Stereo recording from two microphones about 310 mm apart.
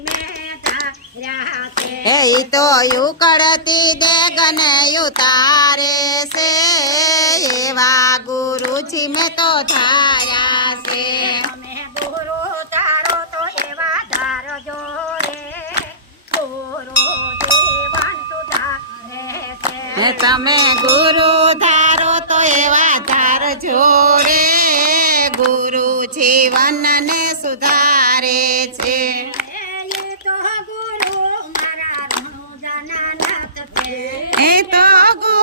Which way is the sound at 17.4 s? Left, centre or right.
Centre.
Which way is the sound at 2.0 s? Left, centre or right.
Centre.